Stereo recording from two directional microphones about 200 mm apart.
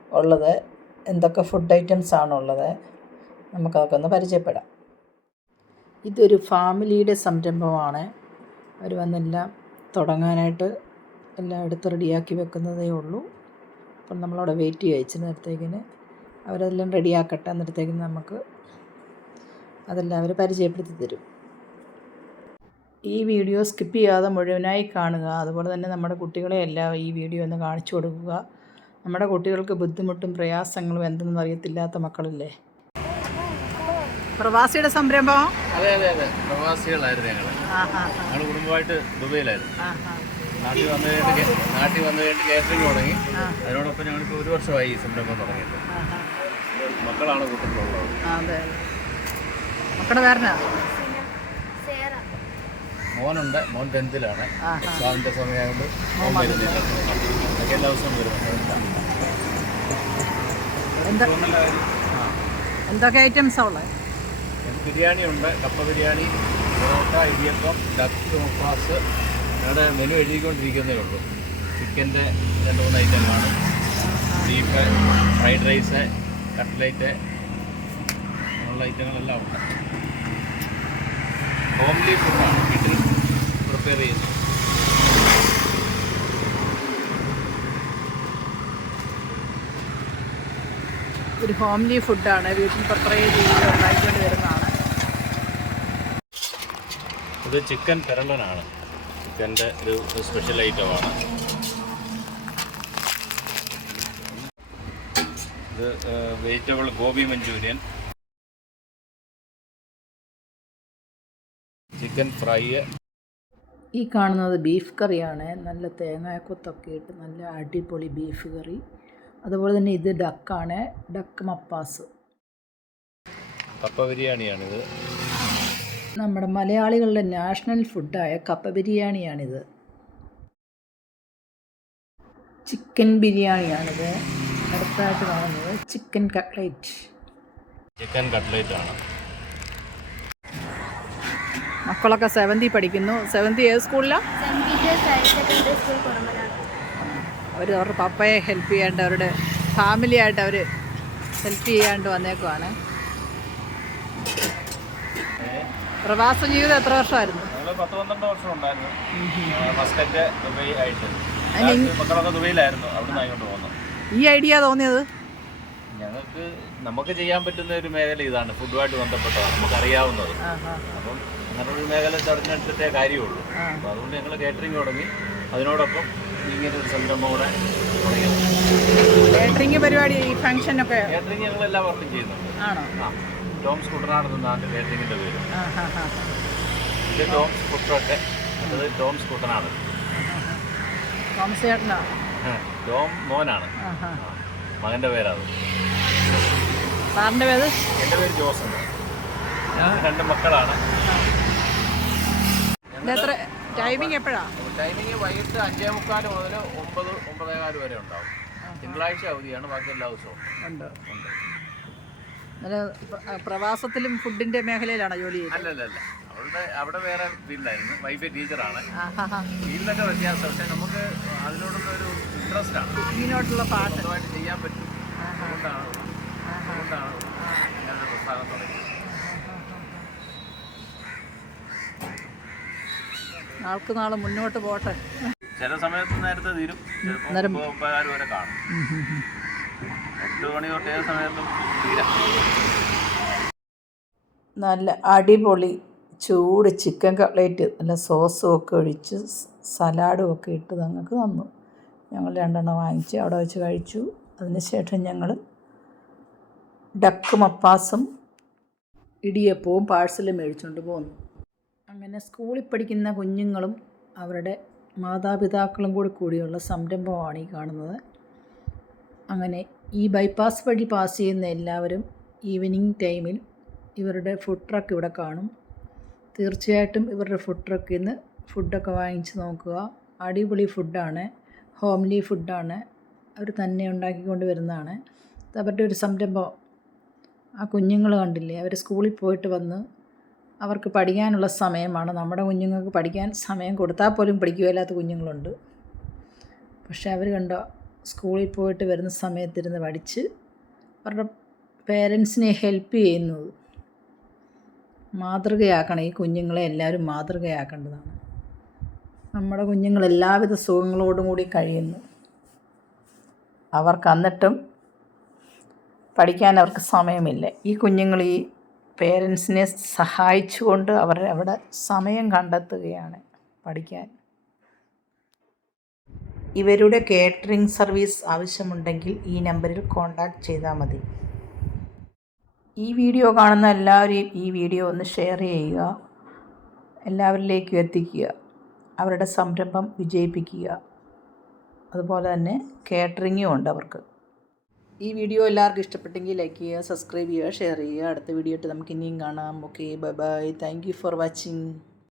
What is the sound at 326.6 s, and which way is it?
Speech, 20° left (ahead or behind).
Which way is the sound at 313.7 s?
15° left (ahead or behind).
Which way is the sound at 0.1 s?
Centre (ahead or behind).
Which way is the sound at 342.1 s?
10° left (ahead or behind).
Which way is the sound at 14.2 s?
5° left (ahead or behind).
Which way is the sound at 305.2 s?
Centre (ahead or behind).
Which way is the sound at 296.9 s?
Centre (ahead or behind).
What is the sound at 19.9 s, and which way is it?
A woman's voice, 5° left (ahead or behind).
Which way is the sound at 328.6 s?
20° left (ahead or behind).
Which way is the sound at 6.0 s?
10° left (ahead or behind).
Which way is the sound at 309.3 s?
5° left (ahead or behind).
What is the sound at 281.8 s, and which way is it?
Speech, centre (ahead or behind).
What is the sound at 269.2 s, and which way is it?
Speech, 5° left (ahead or behind).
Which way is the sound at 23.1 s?
10° left (ahead or behind).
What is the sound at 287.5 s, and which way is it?
Speech, 5° left (ahead or behind).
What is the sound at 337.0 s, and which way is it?
A woman's voice, 10° left (ahead or behind).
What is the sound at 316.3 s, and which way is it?
Speech, 10° left (ahead or behind).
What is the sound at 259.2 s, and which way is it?
Speech, 10° left (ahead or behind).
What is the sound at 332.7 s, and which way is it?
A woman's voice, 10° left (ahead or behind).